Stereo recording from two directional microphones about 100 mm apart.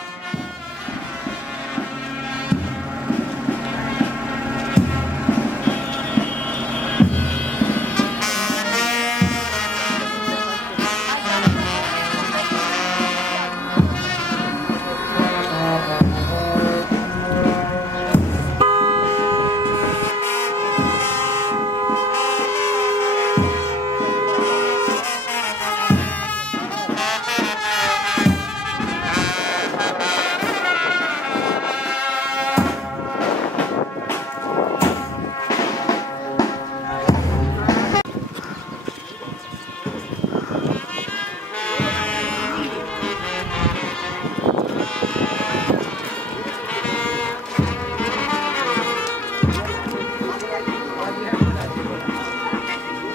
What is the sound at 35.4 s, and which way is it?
Music, 35° left (ahead or behind).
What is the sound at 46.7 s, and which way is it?
Music, 15° left (ahead or behind).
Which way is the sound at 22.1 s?
25° left (ahead or behind).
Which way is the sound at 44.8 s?
10° left (ahead or behind).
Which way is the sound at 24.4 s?
25° left (ahead or behind).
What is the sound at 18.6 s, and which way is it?
Vehicle, 65° right (ahead or behind).